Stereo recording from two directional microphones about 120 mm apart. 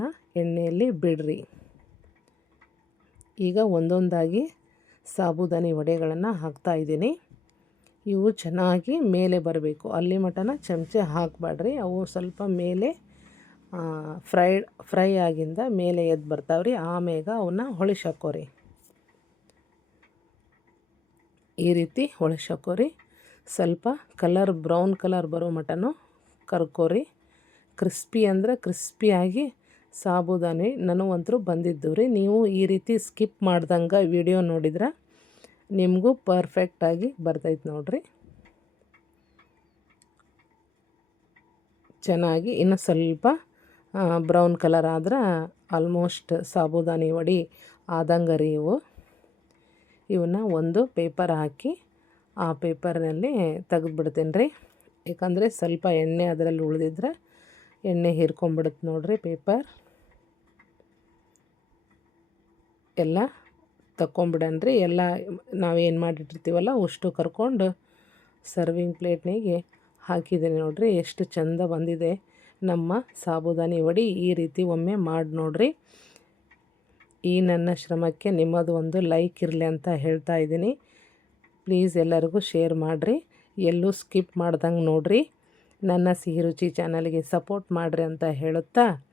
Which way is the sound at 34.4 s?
15° left (ahead or behind).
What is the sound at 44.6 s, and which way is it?
Speech, 20° left (ahead or behind).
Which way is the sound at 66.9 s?
20° left (ahead or behind).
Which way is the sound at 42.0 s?
25° left (ahead or behind).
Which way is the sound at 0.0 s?
25° left (ahead or behind).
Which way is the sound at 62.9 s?
25° left (ahead or behind).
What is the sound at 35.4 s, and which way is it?
Speech, 15° left (ahead or behind).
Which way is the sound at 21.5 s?
20° left (ahead or behind).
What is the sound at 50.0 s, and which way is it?
A woman's voice, 15° left (ahead or behind).